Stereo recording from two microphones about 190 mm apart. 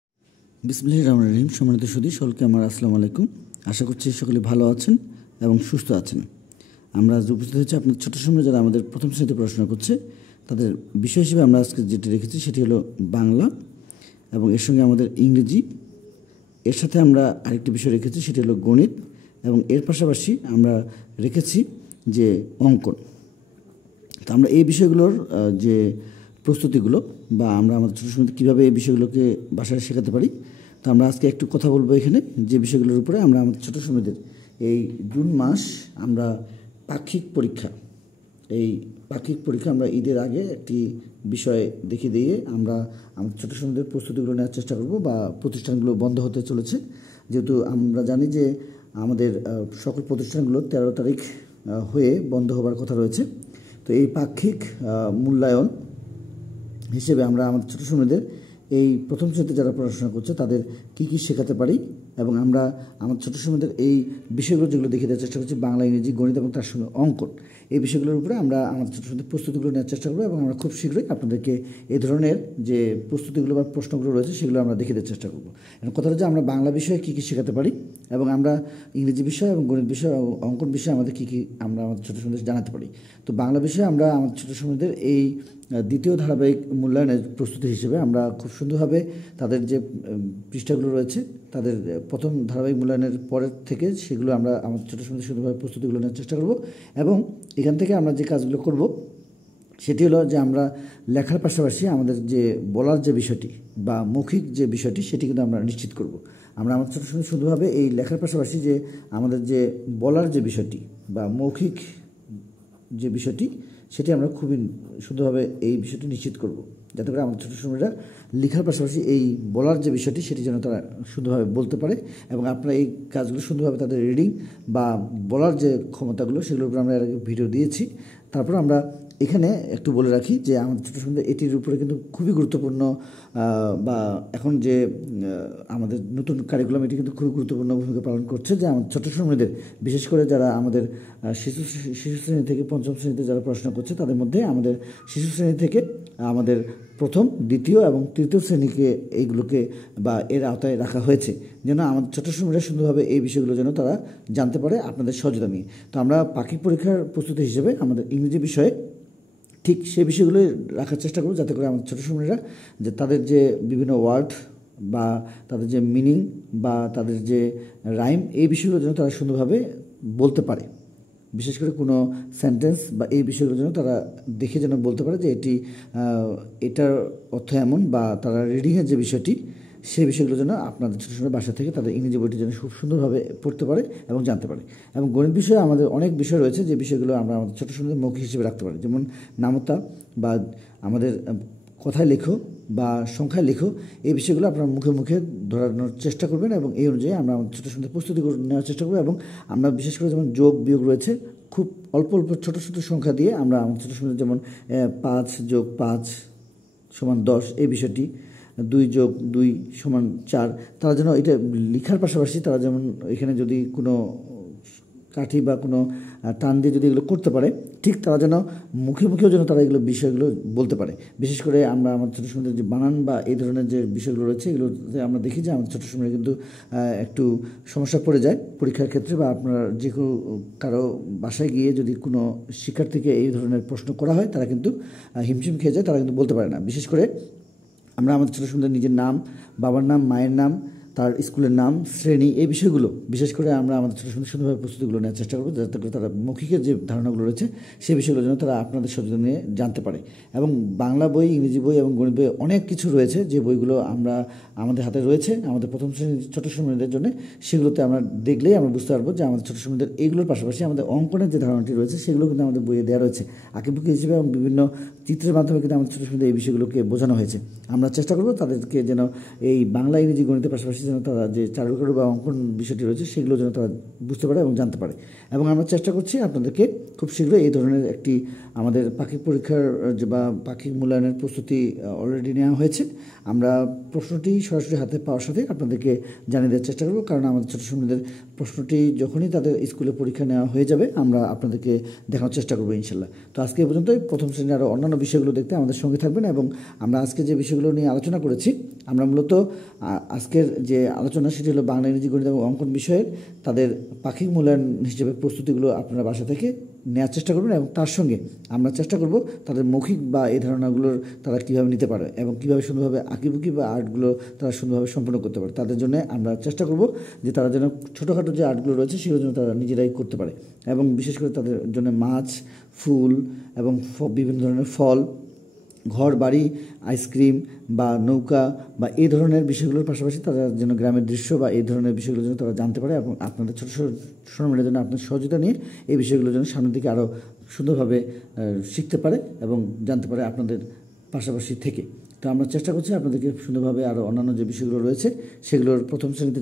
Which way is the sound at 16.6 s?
45° left (ahead or behind).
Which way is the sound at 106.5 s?
15° left (ahead or behind).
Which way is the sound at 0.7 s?
50° left (ahead or behind).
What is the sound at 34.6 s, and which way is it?
A man's voice, 10° left (ahead or behind).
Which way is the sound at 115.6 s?
10° left (ahead or behind).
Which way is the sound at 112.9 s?
10° left (ahead or behind).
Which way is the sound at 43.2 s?
10° left (ahead or behind).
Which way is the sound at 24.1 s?
45° left (ahead or behind).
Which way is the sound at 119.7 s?
Centre (ahead or behind).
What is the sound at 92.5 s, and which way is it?
A man's voice, centre (ahead or behind).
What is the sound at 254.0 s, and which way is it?
Speech, centre (ahead or behind).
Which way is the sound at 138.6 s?
15° left (ahead or behind).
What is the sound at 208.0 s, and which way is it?
A man's voice, 10° left (ahead or behind).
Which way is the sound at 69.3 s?
Centre (ahead or behind).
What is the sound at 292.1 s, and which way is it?
Speech, 5° left (ahead or behind).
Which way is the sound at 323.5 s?
Centre (ahead or behind).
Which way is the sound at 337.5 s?
Centre (ahead or behind).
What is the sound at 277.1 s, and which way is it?
Speech, 5° left (ahead or behind).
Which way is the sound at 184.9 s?
10° left (ahead or behind).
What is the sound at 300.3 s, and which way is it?
Speech, 5° left (ahead or behind).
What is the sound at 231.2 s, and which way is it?
A man's voice, 5° left (ahead or behind).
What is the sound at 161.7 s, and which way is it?
Speech, centre (ahead or behind).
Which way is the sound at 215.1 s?
10° left (ahead or behind).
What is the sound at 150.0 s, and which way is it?
A man's voice, 5° left (ahead or behind).